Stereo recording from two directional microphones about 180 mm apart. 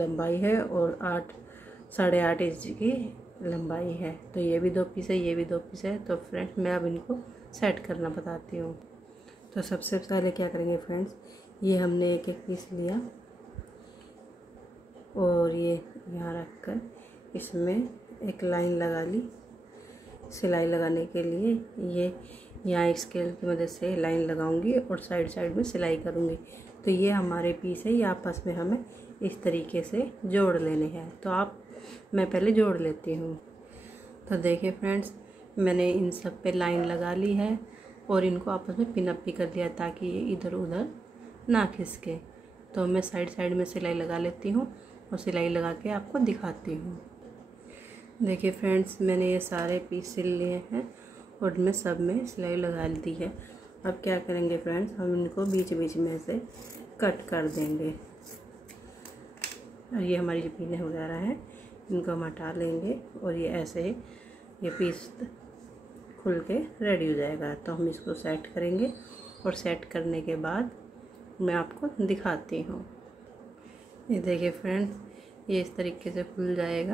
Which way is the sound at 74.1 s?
5° right (ahead or behind).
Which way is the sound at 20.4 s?
15° left (ahead or behind).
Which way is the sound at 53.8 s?
15° left (ahead or behind).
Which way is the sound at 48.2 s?
10° right (ahead or behind).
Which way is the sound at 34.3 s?
10° right (ahead or behind).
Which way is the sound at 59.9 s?
5° left (ahead or behind).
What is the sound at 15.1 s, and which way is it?
Speech, 20° left (ahead or behind).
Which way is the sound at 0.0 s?
10° left (ahead or behind).